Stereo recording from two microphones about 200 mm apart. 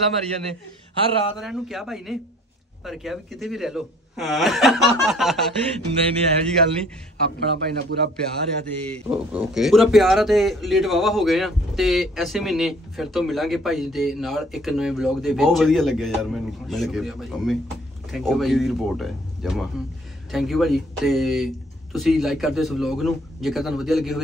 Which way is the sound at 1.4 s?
Centre (ahead or behind).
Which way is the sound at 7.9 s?
60° right (ahead or behind).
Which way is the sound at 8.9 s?
5° right (ahead or behind).